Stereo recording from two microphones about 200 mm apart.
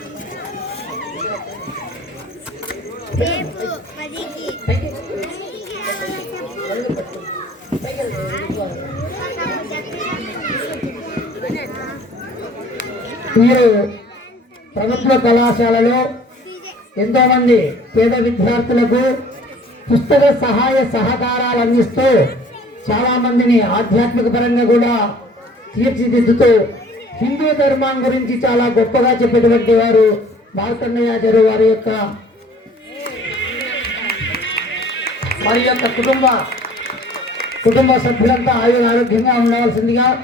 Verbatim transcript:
మీరు ప్రభుత్వ కళాశాలలో ఎంతో మంది పేద విద్యార్థులకు పుస్తక సహాయ సహకారాలు అందిస్తూ చాలా మందిని ఆధ్యాత్మిక పరంగా కూడా తీర్చిదిద్దుతూ హిందూ ధర్మం గురించి చాలా గొప్పగా చెప్పేటువంటి వారు మార్కండేయాచార్య వారి యొక్క వారి యొక్క కుటుంబ కుటుంబ సభ్యులంతా ఆయుర ఆరోగ్యంగా ఉండవలసిందిగా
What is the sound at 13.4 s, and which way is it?
Speech, 65° left (ahead or behind).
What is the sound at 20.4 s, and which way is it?
A man's voice, 70° left (ahead or behind).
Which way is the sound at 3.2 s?
70° left (ahead or behind).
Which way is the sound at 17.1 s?
70° left (ahead or behind).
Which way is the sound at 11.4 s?
55° left (ahead or behind).